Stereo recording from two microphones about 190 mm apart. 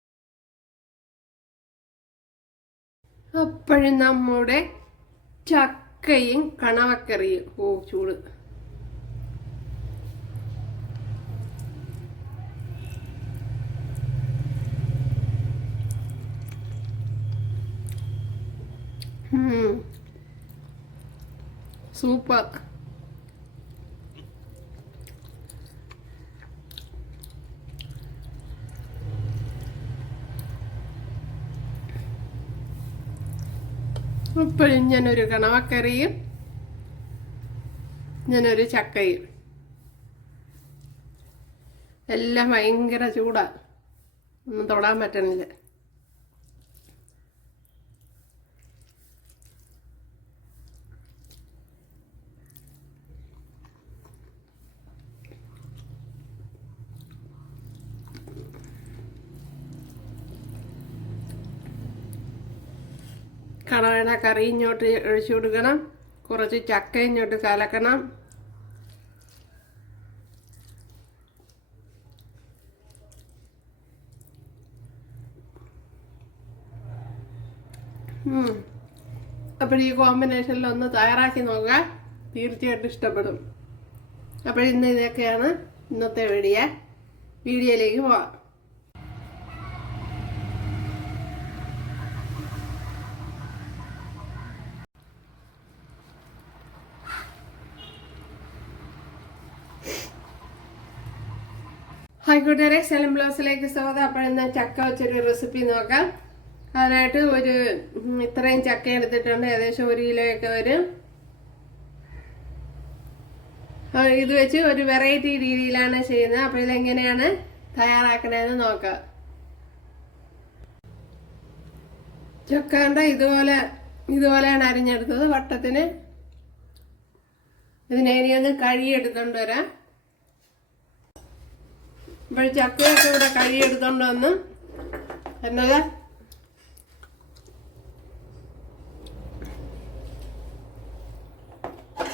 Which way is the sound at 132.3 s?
40° left (ahead or behind).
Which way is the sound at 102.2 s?
55° left (ahead or behind).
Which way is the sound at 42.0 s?
60° left (ahead or behind).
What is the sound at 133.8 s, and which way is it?
Speech, 40° left (ahead or behind).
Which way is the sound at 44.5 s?
60° left (ahead or behind).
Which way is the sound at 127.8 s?
50° left (ahead or behind).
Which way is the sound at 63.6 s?
60° left (ahead or behind).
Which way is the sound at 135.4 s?
40° left (ahead or behind).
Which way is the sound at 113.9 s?
45° left (ahead or behind).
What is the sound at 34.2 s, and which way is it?
A woman's voice, 60° left (ahead or behind).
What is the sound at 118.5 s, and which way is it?
A woman's voice, 55° left (ahead or behind).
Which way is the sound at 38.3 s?
60° left (ahead or behind).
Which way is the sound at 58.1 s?
55° left (ahead or behind).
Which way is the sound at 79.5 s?
50° left (ahead or behind).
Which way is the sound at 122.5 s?
50° left (ahead or behind).